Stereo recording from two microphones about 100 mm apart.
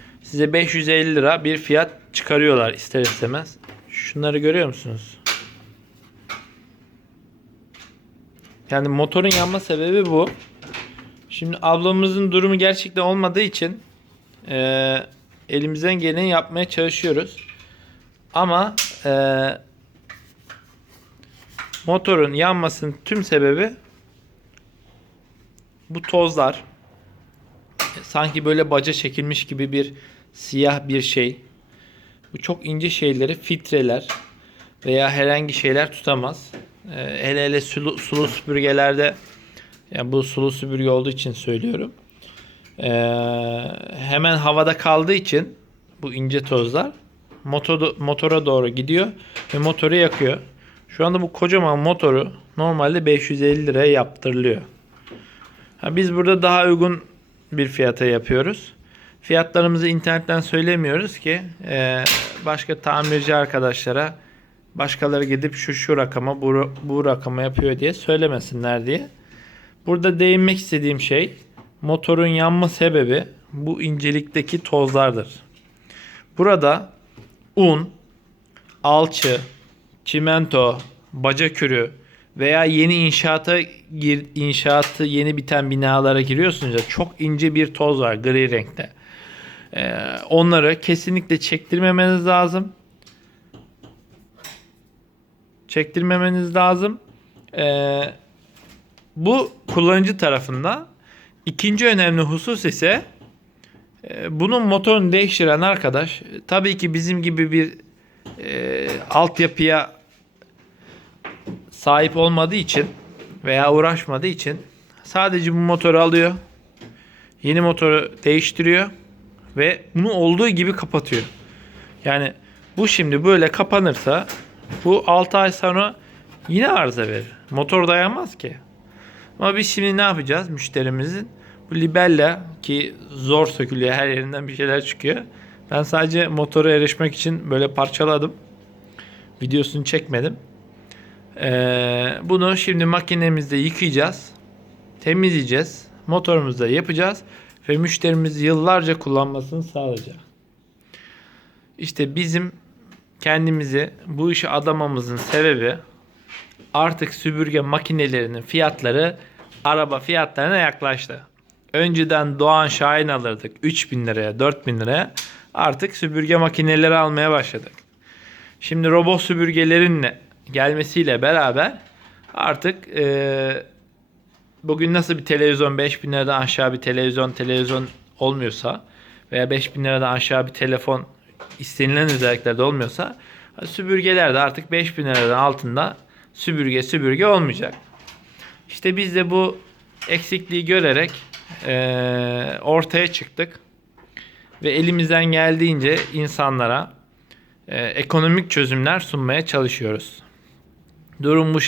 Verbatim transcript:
size beş yüz elli lira bir fiyat çıkarıyorlar ister istemez. Şunları görüyor musunuz? Yani motorun yanma sebebi bu. Şimdi ablamızın durumu gerçekten olmadığı için e, elimizden geleni yapmaya çalışıyoruz. Ama e, motorun yanmasının tüm sebebi bu tozlar. Sanki böyle baca çekilmiş gibi bir siyah bir şey. Bu çok ince şeyleri filtreler veya herhangi şeyler tutamaz. Ee, hele hele sulu, sulu süpürgelerde, yani bu sulu süpürge olduğu için söylüyorum. Ee, hemen havada kaldığı için bu ince tozlar motor, motora doğru gidiyor ve motoru yakıyor. Şu anda bu kocaman motoru normalde beş yüz elli liraya yaptırılıyor. Ha, biz burada daha uygun bir fiyata yapıyoruz. Fiyatlarımızı internetten söylemiyoruz ki e, başka tamirci arkadaşlara başkaları gidip şu şu rakama bu, bu rakama yapıyor diye söylemesinler diye. Burada değinmek istediğim şey, motorun yanma sebebi bu incelikteki tozlardır. Burada un, alçı, çimento, baca kürü veya yeni inşaata gir, inşaatı yeni biten binalara giriyorsunuz ya, çok ince bir toz var gri renkte. Ee, onları kesinlikle çektirmemeniz lazım. Çektirmemeniz lazım. Ee, bu kullanıcı tarafında. İkinci önemli husus ise e, bunun motorunu değiştiren arkadaş tabii ki bizim gibi bir e, altyapıya sahip olmadığı için veya uğraşmadığı için sadece bu motoru alıyor, yeni motoru değiştiriyor ve bunu olduğu gibi kapatıyor. Yani bu şimdi böyle kapanırsa bu altı ay sonra yine arıza verir. Motor dayanmaz ki. Ama biz şimdi ne yapacağız? Müşterimizin bu libella, ki zor sökülüyor, her yerinden bir şeyler çıkıyor. Ben sadece motoru erişmek için böyle parçaladım. Videosunu çekmedim. Ee, bunu şimdi makinemizde yıkayacağız. Temizleyeceğiz. Motorumuzda yapacağız. Ve müşterimiz yıllarca kullanmasını sağlayacak. İşte bizim kendimizi bu işe adamamızın sebebi, artık süpürge makinelerinin fiyatları araba fiyatlarına yaklaştı. Önceden Doğan Şahin alırdık üç bin liraya, dört bin liraya. Artık süpürge makineleri almaya başladık. Şimdi robot süpürgelerin gelmesiyle beraber artık e, bugün nasıl bir televizyon beş bin liradan aşağı bir televizyon televizyon olmuyorsa veya beş bin liradan aşağı bir telefon istenilen özelliklerde olmuyorsa, süpürgeler de artık beş bin liradan altında süpürge süpürge olmayacak. İşte biz de bu eksikliği görerek e, ortaya çıktık ve elimizden geldiğince insanlara e, ekonomik çözümler sunmaya çalışıyoruz. Durum bu.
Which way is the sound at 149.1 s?
75° left (ahead or behind).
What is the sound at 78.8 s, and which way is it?
Speech, 40° left (ahead or behind).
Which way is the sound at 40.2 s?
55° left (ahead or behind).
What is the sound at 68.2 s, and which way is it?
Speech, 50° left (ahead or behind).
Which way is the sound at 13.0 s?
30° left (ahead or behind).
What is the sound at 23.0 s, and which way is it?
Speech, 35° left (ahead or behind).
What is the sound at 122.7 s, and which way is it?
Speech, 10° left (ahead or behind).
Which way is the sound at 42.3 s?
90° left.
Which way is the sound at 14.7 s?
35° left (ahead or behind).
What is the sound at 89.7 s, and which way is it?
Speech, 35° left (ahead or behind).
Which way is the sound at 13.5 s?
55° left (ahead or behind).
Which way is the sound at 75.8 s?
30° left (ahead or behind).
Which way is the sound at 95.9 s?
40° left (ahead or behind).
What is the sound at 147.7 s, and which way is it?
Speech, 15° left (ahead or behind).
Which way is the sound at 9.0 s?
65° left (ahead or behind).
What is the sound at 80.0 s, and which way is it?
Speech, 70° left (ahead or behind).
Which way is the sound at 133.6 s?
25° left (ahead or behind).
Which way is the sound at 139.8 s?
35° left (ahead or behind).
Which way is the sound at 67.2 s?
60° left (ahead or behind).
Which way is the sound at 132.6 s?
60° left (ahead or behind).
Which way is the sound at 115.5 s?
20° left (ahead or behind).